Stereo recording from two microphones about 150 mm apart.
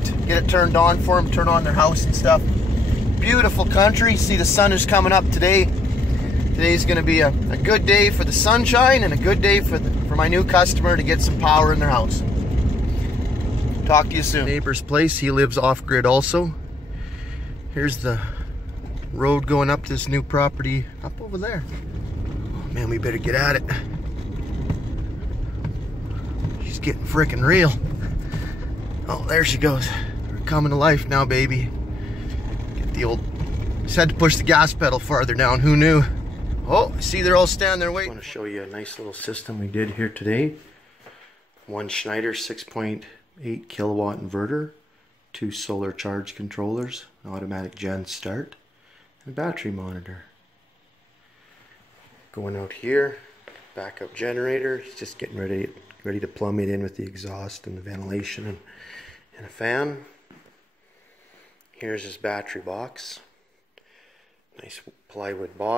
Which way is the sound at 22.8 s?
5° right (ahead or behind).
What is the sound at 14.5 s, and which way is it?
Speech, 10° right (ahead or behind).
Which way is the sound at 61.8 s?
5° left (ahead or behind).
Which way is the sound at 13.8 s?
20° left (ahead or behind).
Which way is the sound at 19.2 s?
10° right (ahead or behind).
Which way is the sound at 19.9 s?
10° left (ahead or behind).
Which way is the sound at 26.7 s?
15° right (ahead or behind).